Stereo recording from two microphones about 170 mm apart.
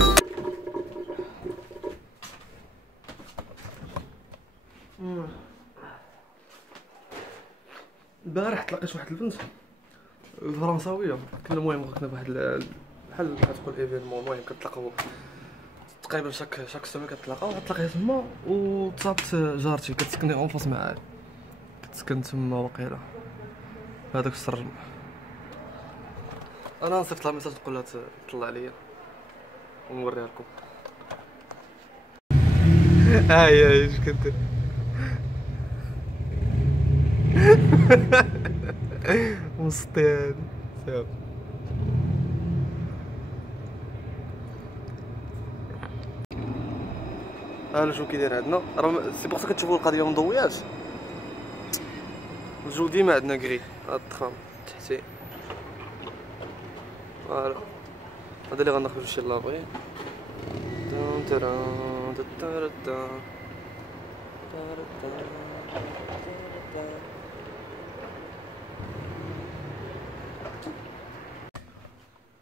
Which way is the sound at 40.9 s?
Centre (ahead or behind).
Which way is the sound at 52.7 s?
10° left (ahead or behind).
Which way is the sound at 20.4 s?
40° right (ahead or behind).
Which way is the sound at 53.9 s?
10° right (ahead or behind).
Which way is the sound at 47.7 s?
10° left (ahead or behind).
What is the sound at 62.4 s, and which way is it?
Speech, 10° right (ahead or behind).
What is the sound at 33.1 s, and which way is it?
Speech, 5° left (ahead or behind).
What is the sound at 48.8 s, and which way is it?
Speech, 5° left (ahead or behind).